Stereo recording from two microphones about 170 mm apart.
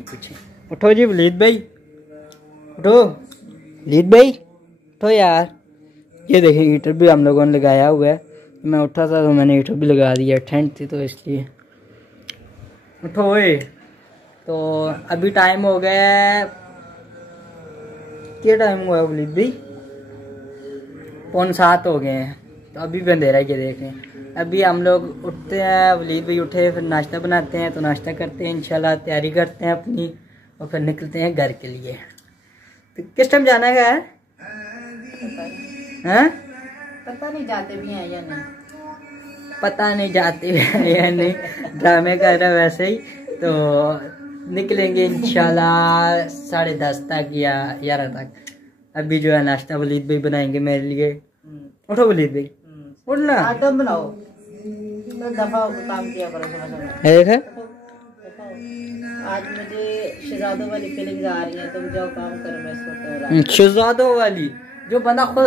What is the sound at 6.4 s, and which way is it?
A man's voice, 20° left (ahead or behind).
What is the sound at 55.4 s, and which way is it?
A man's voice, 15° left (ahead or behind).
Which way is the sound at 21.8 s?
20° left (ahead or behind).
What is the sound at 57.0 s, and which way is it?
A woman's voice, 45° left (ahead or behind).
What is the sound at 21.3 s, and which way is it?
Speech, 15° left (ahead or behind).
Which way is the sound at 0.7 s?
Centre (ahead or behind).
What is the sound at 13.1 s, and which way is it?
Speech, 15° left (ahead or behind).